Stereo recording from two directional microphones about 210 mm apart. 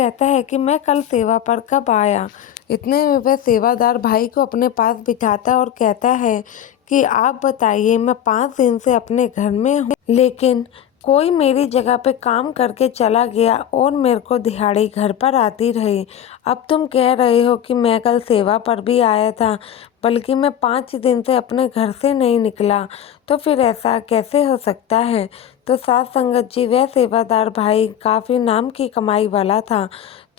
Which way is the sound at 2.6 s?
45° left (ahead or behind).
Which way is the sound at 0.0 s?
35° left (ahead or behind).